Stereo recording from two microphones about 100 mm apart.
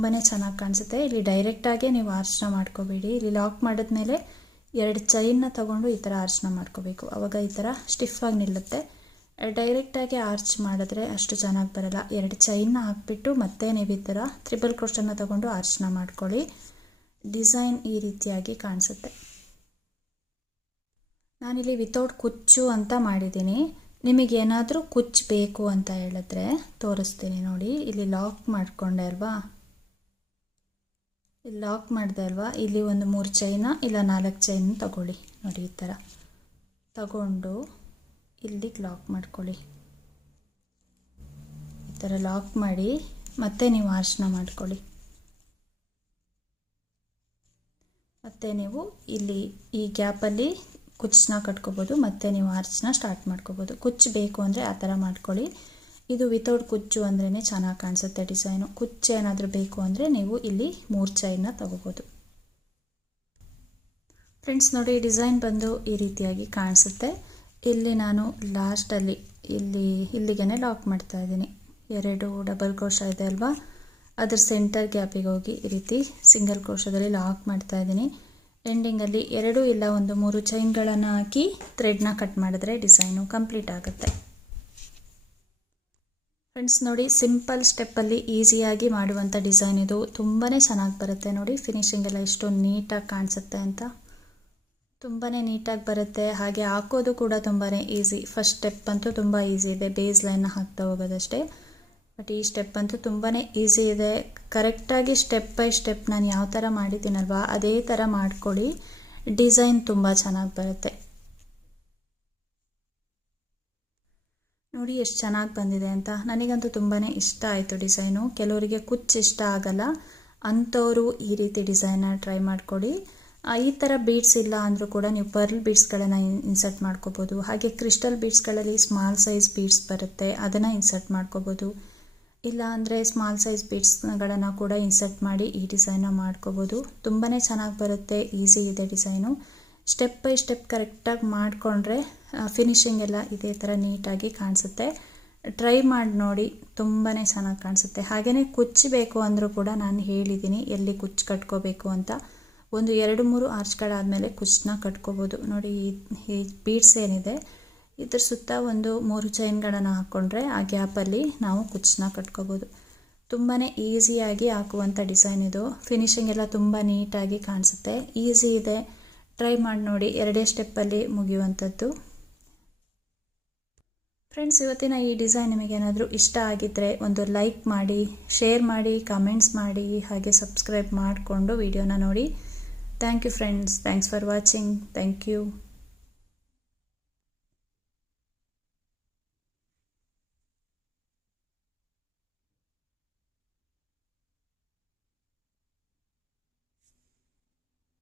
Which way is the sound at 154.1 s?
35° left (ahead or behind).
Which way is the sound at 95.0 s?
35° left (ahead or behind).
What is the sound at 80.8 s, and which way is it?
Speech, 70° left (ahead or behind).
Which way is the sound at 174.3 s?
25° left (ahead or behind).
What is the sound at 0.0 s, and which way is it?
A woman's voice, 35° left (ahead or behind).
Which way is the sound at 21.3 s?
35° left (ahead or behind).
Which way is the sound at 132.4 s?
35° left (ahead or behind).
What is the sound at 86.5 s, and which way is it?
A woman's voice, 40° left (ahead or behind).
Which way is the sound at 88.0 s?
35° left (ahead or behind).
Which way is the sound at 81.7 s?
30° left (ahead or behind).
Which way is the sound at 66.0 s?
30° left (ahead or behind).